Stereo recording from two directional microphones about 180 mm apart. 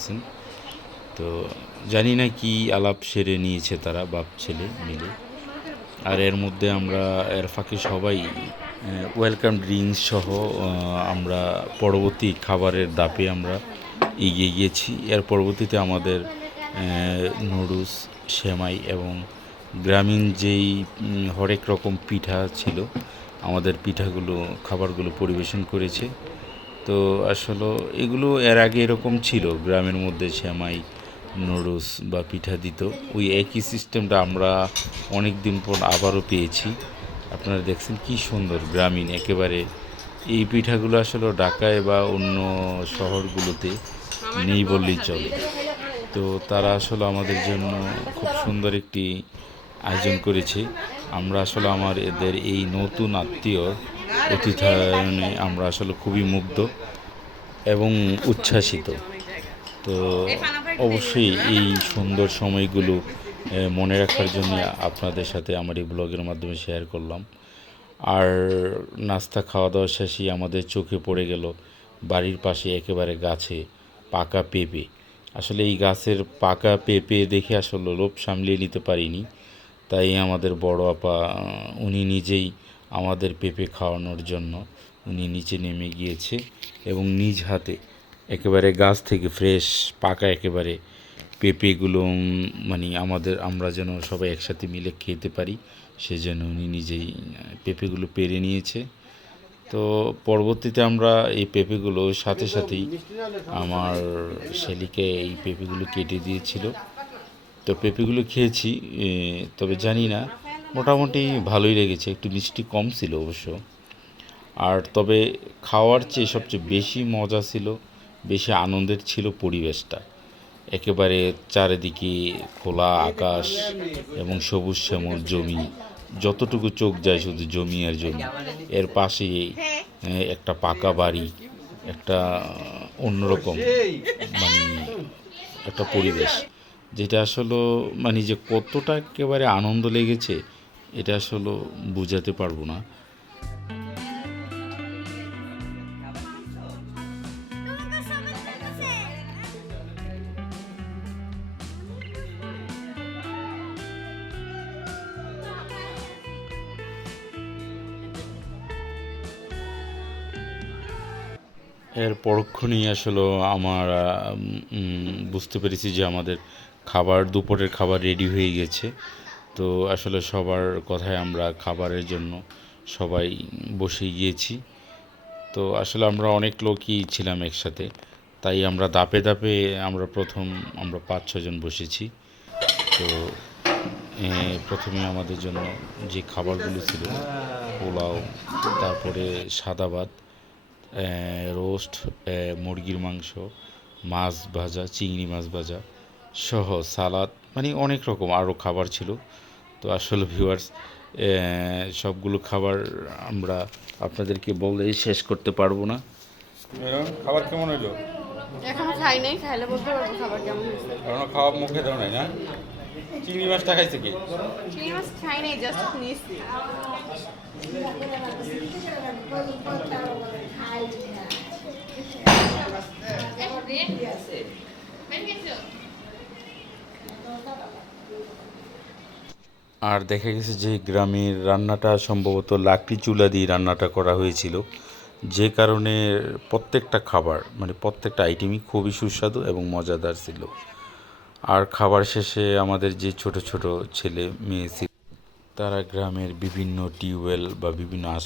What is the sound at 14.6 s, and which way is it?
Speech, centre (ahead or behind).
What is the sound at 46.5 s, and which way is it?
Speech, 10° left (ahead or behind).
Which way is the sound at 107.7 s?
Centre (ahead or behind).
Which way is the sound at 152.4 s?
Centre (ahead or behind).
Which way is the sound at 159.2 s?
Centre (ahead or behind).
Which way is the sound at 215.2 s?
Centre (ahead or behind).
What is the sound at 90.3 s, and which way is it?
Speech, centre (ahead or behind).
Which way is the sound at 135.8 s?
30° left (ahead or behind).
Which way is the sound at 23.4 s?
Centre (ahead or behind).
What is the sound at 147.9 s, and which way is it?
Music, 20° right (ahead or behind).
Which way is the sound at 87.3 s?
10° left (ahead or behind).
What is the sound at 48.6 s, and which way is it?
Speech, 5° left (ahead or behind).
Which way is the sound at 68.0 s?
5° left (ahead or behind).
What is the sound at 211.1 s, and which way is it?
A man's voice, 10° right (ahead or behind).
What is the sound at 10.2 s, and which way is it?
Speech, 5° right (ahead or behind).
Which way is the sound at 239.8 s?
15° right (ahead or behind).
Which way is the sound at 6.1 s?
Centre (ahead or behind).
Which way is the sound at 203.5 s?
Centre (ahead or behind).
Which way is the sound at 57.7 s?
Centre (ahead or behind).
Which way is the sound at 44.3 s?
5° left (ahead or behind).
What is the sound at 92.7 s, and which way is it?
Speech, 5° right (ahead or behind).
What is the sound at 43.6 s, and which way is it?
Speech, 35° left (ahead or behind).